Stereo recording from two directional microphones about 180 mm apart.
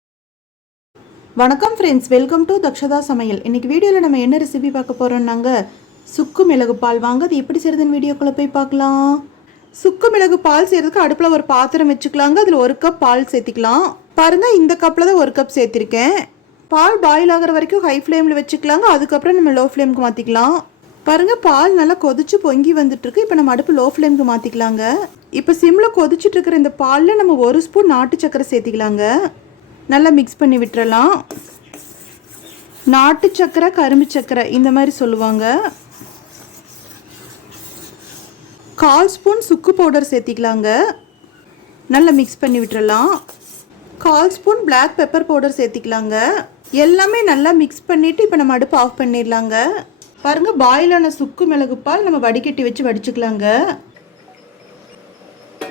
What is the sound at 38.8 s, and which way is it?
A woman's voice, 50° left (ahead or behind).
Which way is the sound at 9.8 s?
45° left (ahead or behind).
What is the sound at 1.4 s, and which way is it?
A woman's voice, 30° left (ahead or behind).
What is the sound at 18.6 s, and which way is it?
Speech, 45° left (ahead or behind).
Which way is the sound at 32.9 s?
40° left (ahead or behind).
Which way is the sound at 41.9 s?
50° left (ahead or behind).